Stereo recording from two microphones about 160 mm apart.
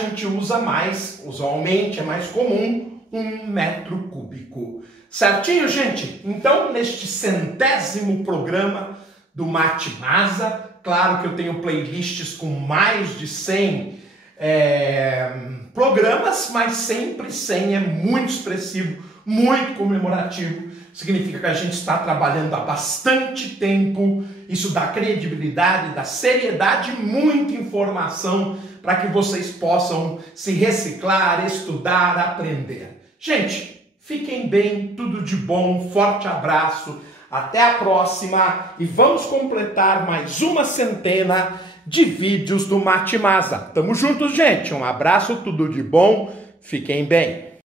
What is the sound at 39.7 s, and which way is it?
Speech, 55° left (ahead or behind).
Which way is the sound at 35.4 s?
5° right (ahead or behind).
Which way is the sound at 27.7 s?
5° right (ahead or behind).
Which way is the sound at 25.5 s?
Centre (ahead or behind).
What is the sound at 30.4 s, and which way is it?
Speech, 5° right (ahead or behind).